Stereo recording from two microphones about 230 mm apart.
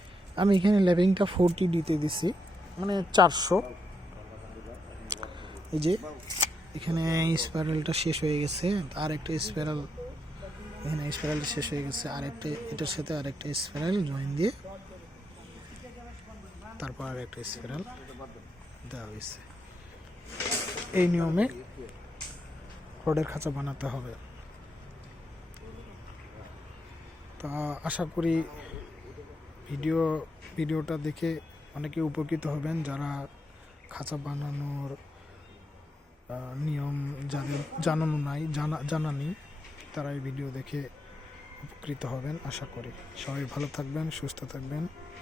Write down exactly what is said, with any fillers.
আমি এখানে ল্যাপিংটা ফোরটি ডিতে দিছি, মানে চারশো। এই যে এখানে স্পাইরালটা শেষ হয়ে গেছে, আর একটা স্পাইরাল এখানে স্পাইরালটা শেষ হয়ে গেছে, আর একটা এটার সাথে আর একটা স্পাইরাল জয়েন দিয়ে তারপর আর একটা স্পাইরাল দেওয়া হয়েছে। এই নিয়মে রডের খাঁচা বানাতে হবে। তা আশা করি ভিডিও ভিডিওটা দেখে অনেকে উপকৃত হবেন, যারা খাঁচা বানানোর নিয়ম যাদের জানানো নাই জানা জানা নেই তারা এই ভিডিও দেখে উপকৃত হবেন আশা করি। সবাই ভালো থাকবেন, সুস্থ থাকবেন।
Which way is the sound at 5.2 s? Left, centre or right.
Right.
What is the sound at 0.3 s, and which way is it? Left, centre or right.
Speech, right.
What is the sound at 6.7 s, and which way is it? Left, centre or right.
Speech, centre.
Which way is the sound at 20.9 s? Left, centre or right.
Centre.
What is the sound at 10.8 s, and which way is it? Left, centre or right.
Speech, centre.